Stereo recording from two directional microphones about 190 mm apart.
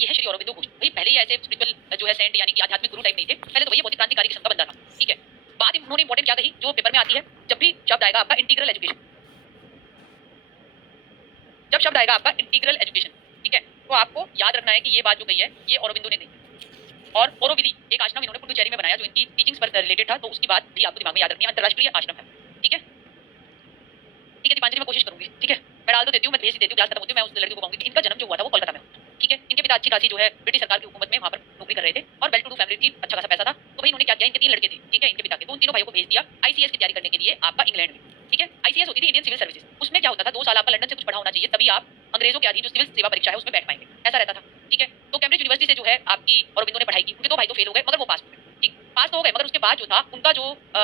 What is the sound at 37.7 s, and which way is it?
A man's voice, 50° right (ahead or behind).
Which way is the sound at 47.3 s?
5° left (ahead or behind).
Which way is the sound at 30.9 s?
15° right (ahead or behind).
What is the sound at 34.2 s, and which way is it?
A woman's voice, 50° right (ahead or behind).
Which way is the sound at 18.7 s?
10° right (ahead or behind).